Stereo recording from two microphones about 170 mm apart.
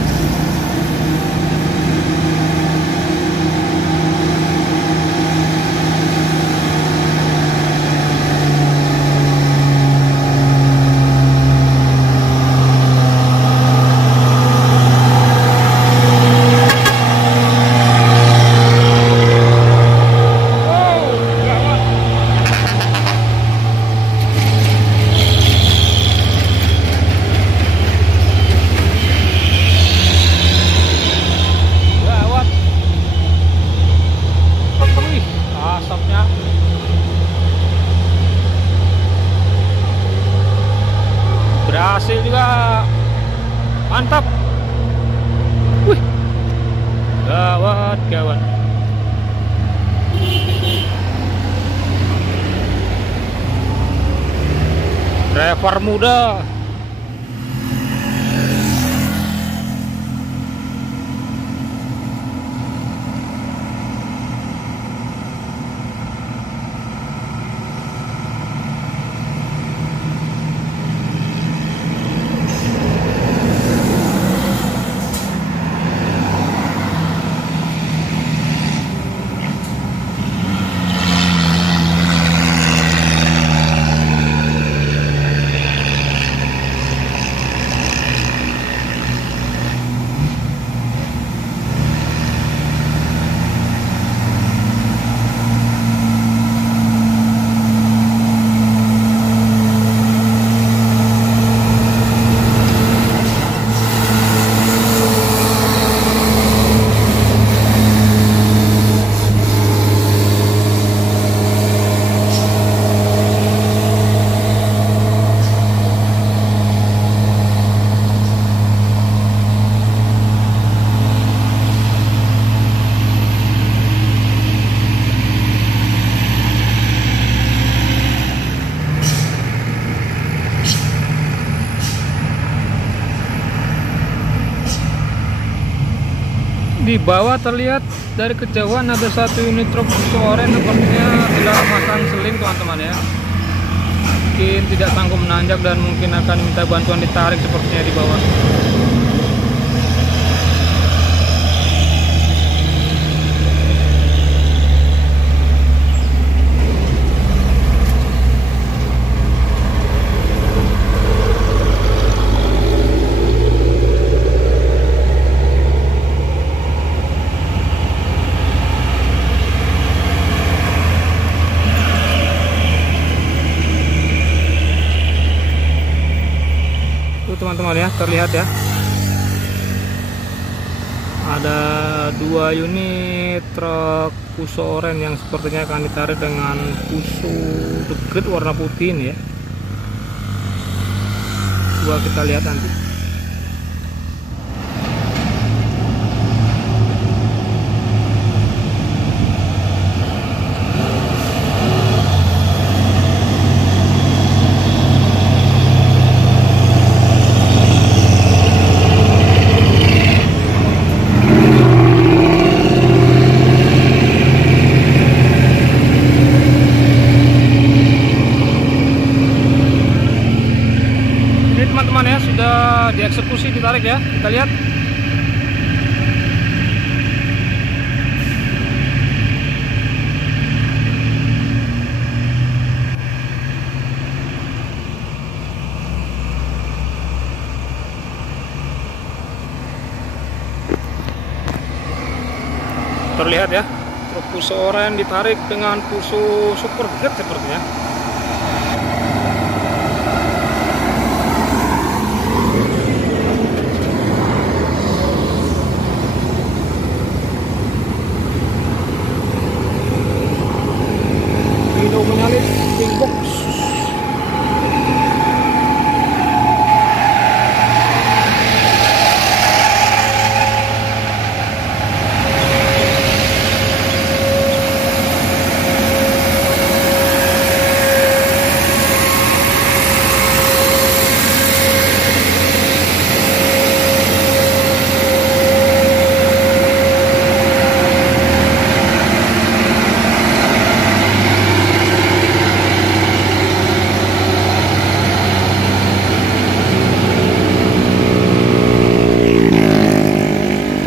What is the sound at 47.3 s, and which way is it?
Vehicle, 5° left (ahead or behind).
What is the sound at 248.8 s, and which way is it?
Vehicle, 5° left (ahead or behind).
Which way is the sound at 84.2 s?
60° right (ahead or behind).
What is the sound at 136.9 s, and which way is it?
Speech, 10° left (ahead or behind).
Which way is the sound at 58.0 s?
65° right (ahead or behind).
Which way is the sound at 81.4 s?
Centre (ahead or behind).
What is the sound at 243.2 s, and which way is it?
Speech, 10° left (ahead or behind).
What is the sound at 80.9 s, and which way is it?
Vehicle, 35° left (ahead or behind).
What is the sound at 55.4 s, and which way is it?
Speech, 5° left (ahead or behind).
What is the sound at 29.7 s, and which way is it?
Vehicle, 75° left (ahead or behind).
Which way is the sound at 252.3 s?
35° right (ahead or behind).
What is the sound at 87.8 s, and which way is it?
Vehicle, 60° right (ahead or behind).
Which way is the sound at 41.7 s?
5° left (ahead or behind).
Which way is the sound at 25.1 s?
90° left.